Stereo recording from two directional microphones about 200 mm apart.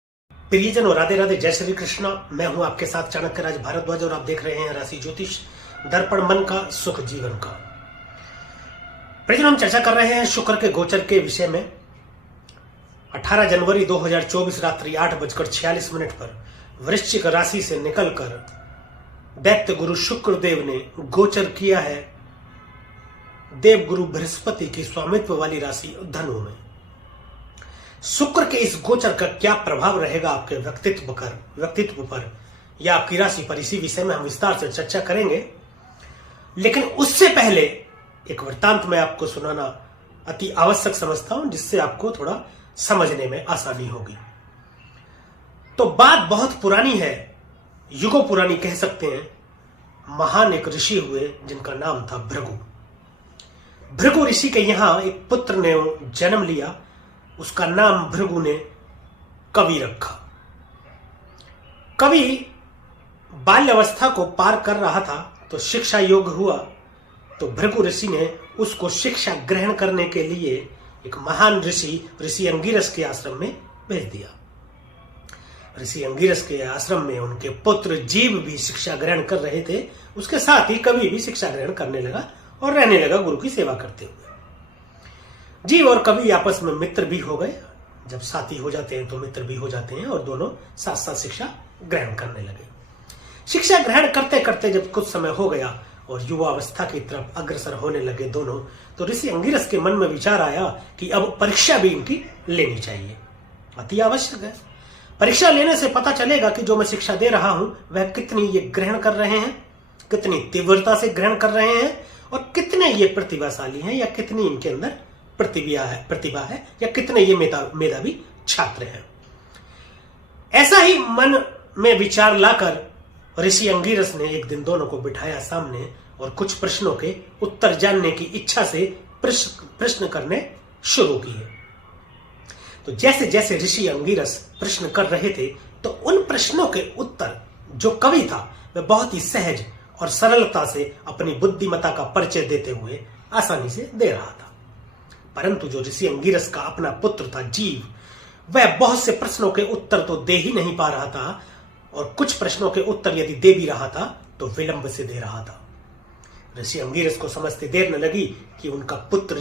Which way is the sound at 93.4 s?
20° right (ahead or behind).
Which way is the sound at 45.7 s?
20° right (ahead or behind).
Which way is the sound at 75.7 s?
20° right (ahead or behind).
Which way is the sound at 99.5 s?
20° right (ahead or behind).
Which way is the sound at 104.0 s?
20° right (ahead or behind).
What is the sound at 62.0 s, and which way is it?
Speech, 20° right (ahead or behind).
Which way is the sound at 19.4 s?
20° right (ahead or behind).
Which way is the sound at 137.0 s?
20° right (ahead or behind).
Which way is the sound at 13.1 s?
20° right (ahead or behind).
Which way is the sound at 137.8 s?
20° right (ahead or behind).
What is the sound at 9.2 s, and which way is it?
A man's voice, 20° right (ahead or behind).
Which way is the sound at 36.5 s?
20° right (ahead or behind).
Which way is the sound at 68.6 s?
20° right (ahead or behind).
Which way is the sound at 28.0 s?
20° right (ahead or behind).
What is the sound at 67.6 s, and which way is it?
A woman's voice, 20° right (ahead or behind).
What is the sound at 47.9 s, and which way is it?
A woman's voice, 15° right (ahead or behind).